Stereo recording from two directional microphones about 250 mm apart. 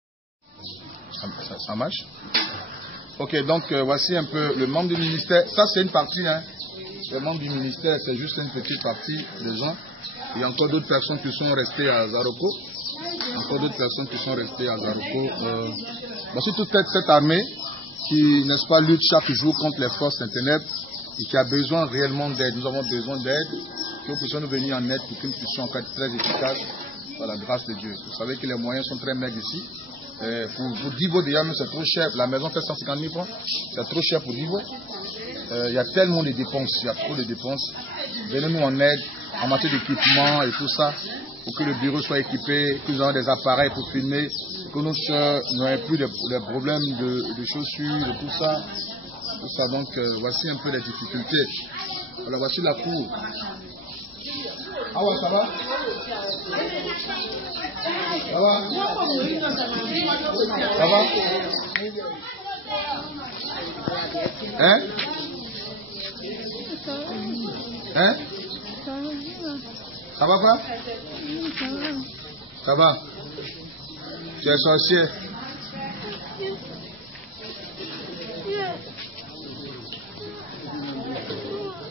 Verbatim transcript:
Ça, ça marche? Ok, donc euh, voici un peu le membre du ministère. Ça, c'est une partie, hein. Le membre du ministère, c'est juste une petite partie des gens. Il y a encore d'autres personnes qui sont restées à Zaroko. Encore d'autres personnes qui sont restées à Zaroko. Euh, voici toute cette armée qui, n'est-ce pas, lutte chaque jour contre les forces des ténèbres et qui a besoin réellement d'aide. Nous avons besoin d'aide. Que nous puissions nous venir en aide pour que nous puissions encore être très efficaces par la grâce de Dieu. Vous savez que les moyens sont très maigres ici. Euh, pour, pour Divo, déjà, c'est trop cher. La maison fait cent cinquante mille francs. C'est trop cher pour Divo. Il euh, y a tellement de dépenses. Il y a trop de dépenses. Venez-nous en aide en matière d'équipement et tout ça. Pour que le bureau soit équipé, que nous ayons des appareils pour filmer, que nos soeurs n'aient plus de, de problèmes de, de chaussures, de tout ça. Tout ça. Donc, euh, voici un peu les difficultés. Alors, voici la cour. Ah ouais, ça va? Ça va? Ça va? Hein? Hein? Ça va pas? Ça va? Tu es sorcier?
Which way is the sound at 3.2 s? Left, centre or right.
Centre.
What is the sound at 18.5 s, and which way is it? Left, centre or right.
Speech, left.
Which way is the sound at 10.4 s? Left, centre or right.
Right.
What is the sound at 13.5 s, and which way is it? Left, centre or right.
Speech, right.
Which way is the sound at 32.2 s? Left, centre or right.
Centre.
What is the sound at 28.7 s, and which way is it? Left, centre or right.
Speech, centre.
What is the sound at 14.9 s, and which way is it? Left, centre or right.
Speech, right.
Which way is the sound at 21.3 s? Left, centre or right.
Centre.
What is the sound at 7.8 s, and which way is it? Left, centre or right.
Speech, right.